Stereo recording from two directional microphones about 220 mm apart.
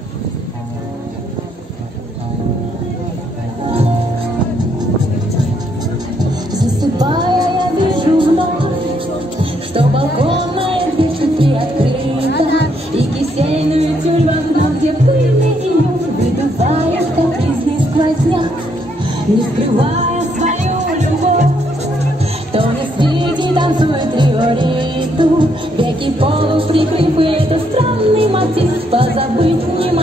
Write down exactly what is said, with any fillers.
Засыпая, я вижу вновь, что балконная дверь приоткрыта, и кисейную тюль в окно, где пыльный июнь выдувает капризный сквозняк. Не скрывая свою любовь, то на свете танцует риориту, веки полуприкрыв, и это странный мотив позабыть не могу.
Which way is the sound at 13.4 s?
30° right (ahead or behind).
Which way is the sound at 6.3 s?
20° right (ahead or behind).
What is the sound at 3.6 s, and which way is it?
Music, 25° right (ahead or behind).